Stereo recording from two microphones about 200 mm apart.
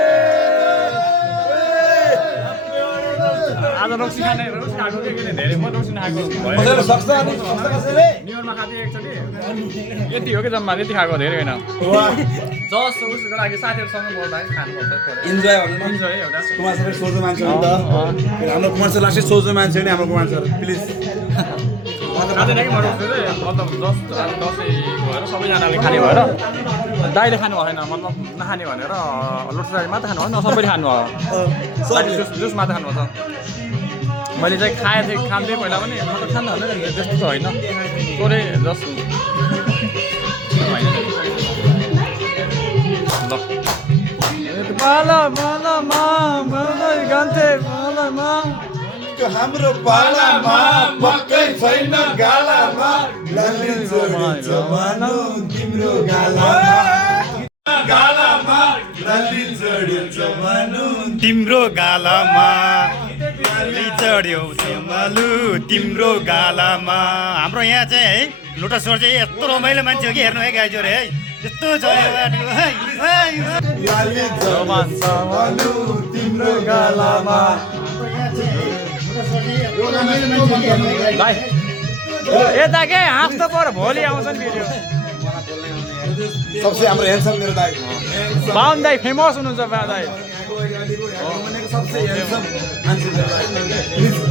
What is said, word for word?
आज रक्सी खाने रक्सी खाएको के के धेरै म रक्सी नखाएको भयो सक्छ अनि सक्छ कसैले न्युरमा खाथे एकचोटी यति हो के जम्मा यति खाएको धेरै हैन जस उसको लागि साथीहरुसँग बोल्दा खानु पर्छ इन्जॉय गर्नु न इन्जॉय एउटा कुमार सर सोझो मान्छे हो नि त हाम्रो कुमार सर लास्टै सोझो मान्छे हो नि हाम्रो कुमार सर प्लिज खाँदैन कि म रोक्छु रे मतलब दस दसै भएर सबैजनाले खाने भएर दाइले खानु भएन मतलब नखाने भनेर लोटसारी मात्र खानु भएन सबैले खानु भयो जुस जुस मात्र खानु पर्छ मैले चाहिँ खाए थिएँ खान्थेँ पहिला पनि म त खान्न होइन त्यस्तो त होइन थोरै जस्ट ल पाला पालामा मकै गान्थे पालामा हाम्रो पालामा मकै छैन गालामा लल्ली जोडी जवानो तिम्रो गालामा गालामा लल्ली जोडी जवानो तिम्रो गालामा लल्ली चढ्यो जमालु तिम्रो गालामा हाम्रो यहाँ चाहिँ है लोटसवर चाहिँ यस्तो रमाइलो मान्छे हो कि हेर्नु है गाइजोर है यस्तो चढ्यो लल्ली जवानो तिम्रो गालामा यता के हाँस त पर भोलि आउँछ नि भिडियो सबसे हाम्रो ह्यान्डसम मेरो दाइ बाउन दाइ फेमस हुनुहुन्छ बा दाइ सबसे ह्यान्डसम मान्छे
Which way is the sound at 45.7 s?
5° left (ahead or behind).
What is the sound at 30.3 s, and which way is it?
Speech, 30° left (ahead or behind).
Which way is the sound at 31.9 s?
35° right (ahead or behind).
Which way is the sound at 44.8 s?
10° right (ahead or behind).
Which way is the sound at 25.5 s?
50° right (ahead or behind).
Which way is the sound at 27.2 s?
25° left (ahead or behind).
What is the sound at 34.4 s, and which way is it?
A man's voice, 10° left (ahead or behind).